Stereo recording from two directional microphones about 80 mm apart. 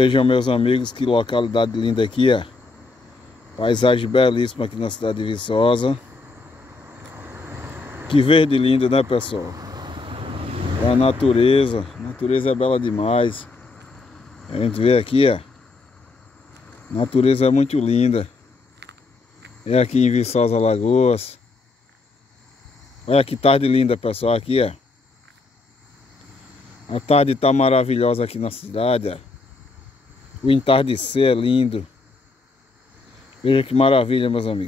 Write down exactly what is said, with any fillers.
Vejam, meus amigos, que localidade linda aqui, ó. Paisagem belíssima aqui na cidade de Viçosa. Que verde lindo, né, pessoal? É a natureza. A natureza é bela demais. A gente vê aqui, ó. A natureza é muito linda. É aqui em Viçosa, Alagoas. Olha que tarde linda, pessoal. Aqui, ó. A tarde tá maravilhosa aqui na cidade, ó. O entardecer é lindo. Veja que maravilha, meus amigos.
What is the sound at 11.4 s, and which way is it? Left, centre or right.
Speech, left.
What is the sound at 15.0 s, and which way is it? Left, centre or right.
Speech, left.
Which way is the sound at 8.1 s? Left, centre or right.
Left.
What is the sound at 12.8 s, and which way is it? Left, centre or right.
Speech, left.